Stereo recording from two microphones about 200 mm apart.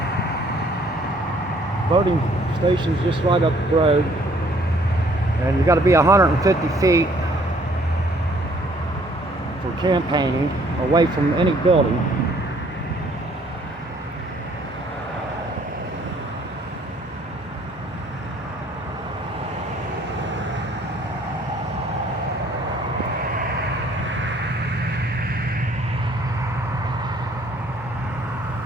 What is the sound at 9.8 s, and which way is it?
Speech, 20° right (ahead or behind).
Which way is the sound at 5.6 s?
15° right (ahead or behind).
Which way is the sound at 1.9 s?
20° right (ahead or behind).